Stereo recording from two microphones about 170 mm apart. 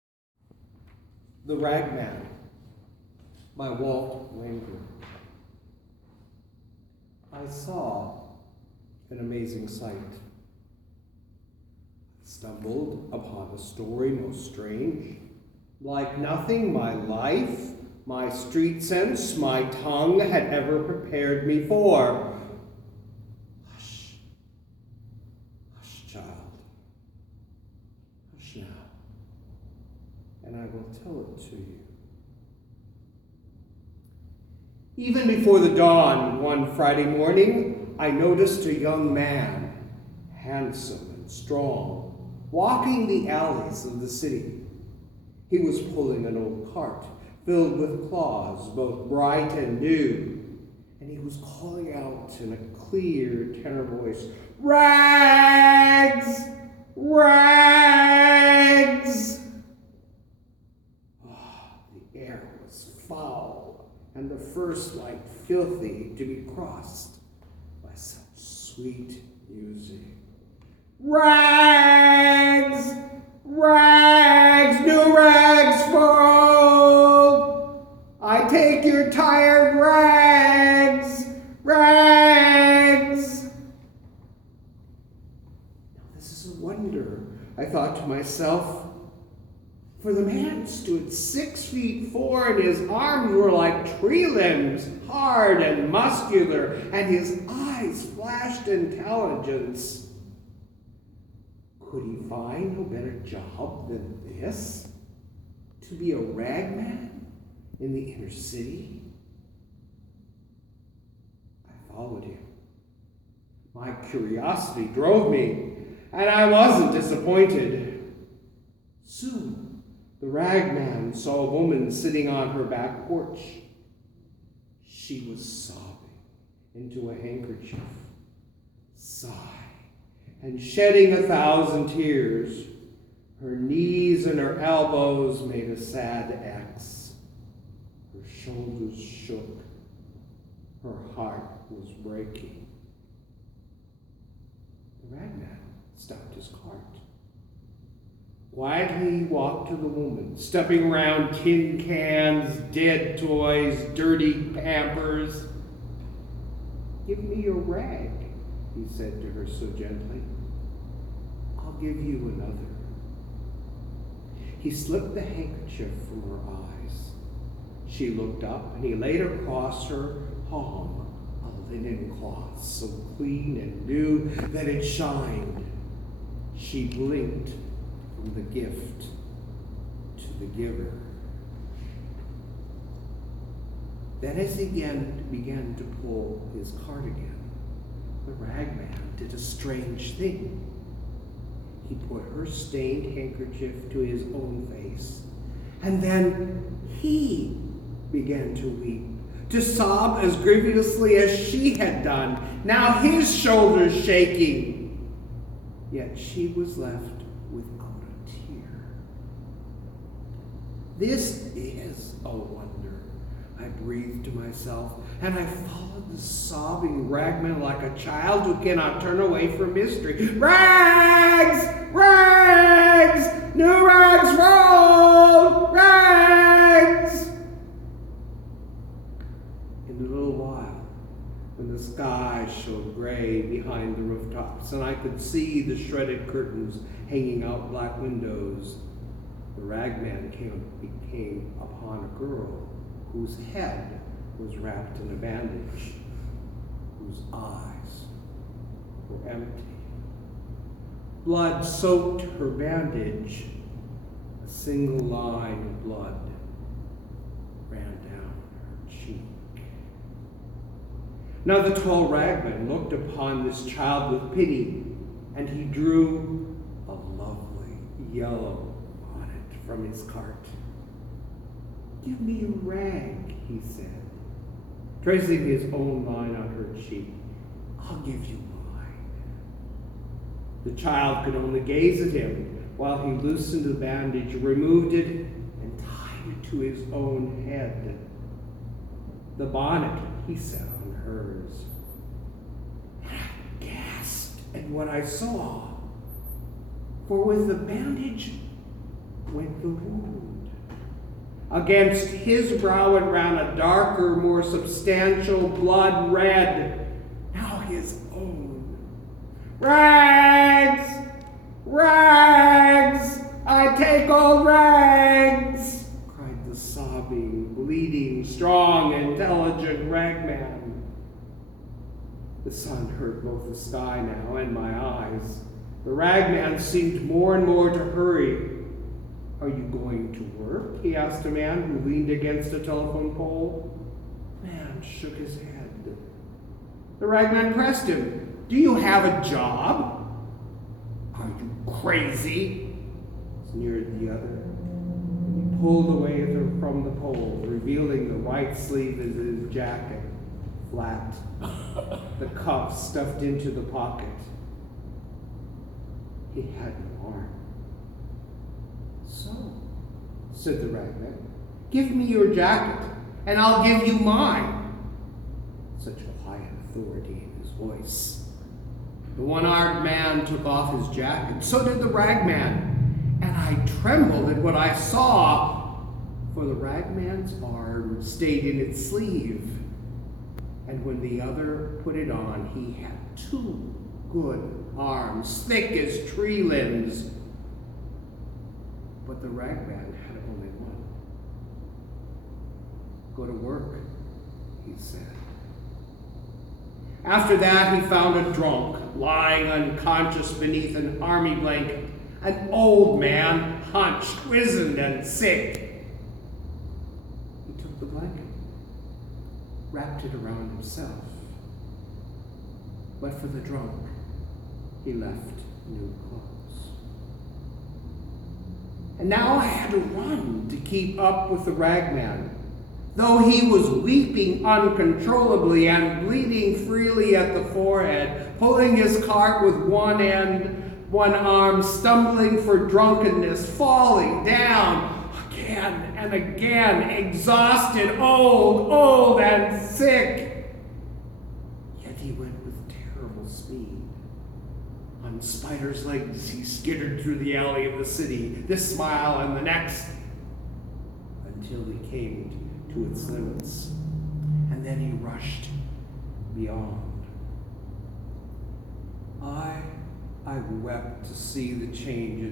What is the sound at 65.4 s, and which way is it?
Speech, 15° right (ahead or behind).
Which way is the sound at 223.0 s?
10° right (ahead or behind).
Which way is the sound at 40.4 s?
20° right (ahead or behind).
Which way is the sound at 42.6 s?
20° right (ahead or behind).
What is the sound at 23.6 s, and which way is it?
Snort, 20° right (ahead or behind).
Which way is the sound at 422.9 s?
15° right (ahead or behind).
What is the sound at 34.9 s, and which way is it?
A man's voice, 20° right (ahead or behind).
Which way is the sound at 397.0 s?
15° right (ahead or behind).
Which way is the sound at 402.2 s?
15° right (ahead or behind).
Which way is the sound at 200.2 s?
10° right (ahead or behind).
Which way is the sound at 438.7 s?
10° right (ahead or behind).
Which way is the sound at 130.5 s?
15° right (ahead or behind).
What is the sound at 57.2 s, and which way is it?
Female singing, 15° right (ahead or behind).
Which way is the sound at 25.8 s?
20° right (ahead or behind).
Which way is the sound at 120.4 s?
15° right (ahead or behind).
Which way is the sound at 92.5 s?
10° right (ahead or behind).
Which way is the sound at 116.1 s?
15° right (ahead or behind).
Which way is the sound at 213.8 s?
10° right (ahead or behind).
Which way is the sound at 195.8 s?
10° right (ahead or behind).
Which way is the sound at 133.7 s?
15° right (ahead or behind).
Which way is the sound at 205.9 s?
10° right (ahead or behind).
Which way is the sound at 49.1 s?
15° right (ahead or behind).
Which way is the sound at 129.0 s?
15° right (ahead or behind).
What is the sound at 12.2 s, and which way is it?
Speech, 20° right (ahead or behind).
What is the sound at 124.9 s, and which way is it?
A man's voice, 15° right (ahead or behind).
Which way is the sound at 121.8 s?
15° right (ahead or behind).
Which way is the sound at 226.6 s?
10° right (ahead or behind).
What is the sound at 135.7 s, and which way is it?
A man's voice, 15° right (ahead or behind).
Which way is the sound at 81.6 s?
15° right (ahead or behind).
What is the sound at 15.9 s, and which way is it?
Speech, 20° right (ahead or behind).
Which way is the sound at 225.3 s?
10° right (ahead or behind).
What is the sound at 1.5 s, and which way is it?
Speech, 20° right (ahead or behind).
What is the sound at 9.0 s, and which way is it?
Speech, 20° right (ahead or behind).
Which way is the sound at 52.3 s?
15° right (ahead or behind).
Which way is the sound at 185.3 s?
10° right (ahead or behind).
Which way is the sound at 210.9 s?
10° right (ahead or behind).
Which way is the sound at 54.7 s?
15° right (ahead or behind).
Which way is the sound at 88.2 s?
15° right (ahead or behind).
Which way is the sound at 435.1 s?
10° right (ahead or behind).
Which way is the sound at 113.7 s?
15° right (ahead or behind).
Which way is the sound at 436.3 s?
10° right (ahead or behind).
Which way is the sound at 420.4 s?
15° right (ahead or behind).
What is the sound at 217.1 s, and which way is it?
A man's voice, 10° right (ahead or behind).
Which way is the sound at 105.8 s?
15° right (ahead or behind).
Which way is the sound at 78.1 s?
15° right (ahead or behind).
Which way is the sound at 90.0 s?
15° right (ahead or behind).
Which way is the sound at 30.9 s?
20° right (ahead or behind).